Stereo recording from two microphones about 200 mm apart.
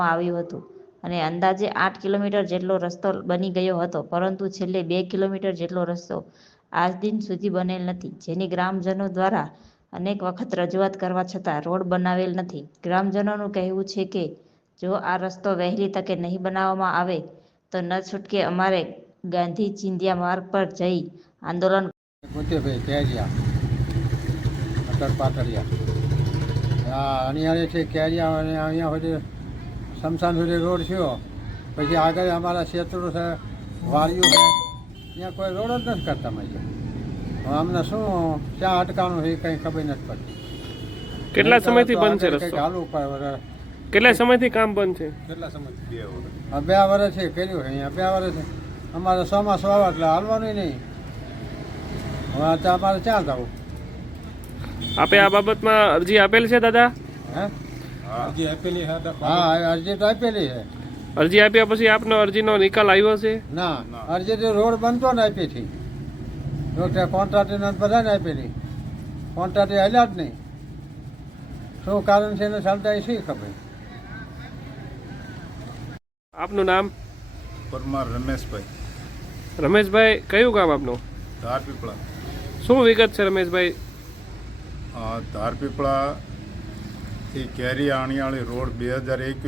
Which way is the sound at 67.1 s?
5° right (ahead or behind).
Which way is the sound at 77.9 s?
Centre (ahead or behind).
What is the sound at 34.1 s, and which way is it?
Speech, 45° left (ahead or behind).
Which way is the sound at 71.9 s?
5° right (ahead or behind).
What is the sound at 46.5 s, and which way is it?
Speech, 10° right (ahead or behind).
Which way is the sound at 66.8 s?
5° right (ahead or behind).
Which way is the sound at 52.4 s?
10° right (ahead or behind).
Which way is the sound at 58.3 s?
20° right (ahead or behind).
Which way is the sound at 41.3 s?
5° right (ahead or behind).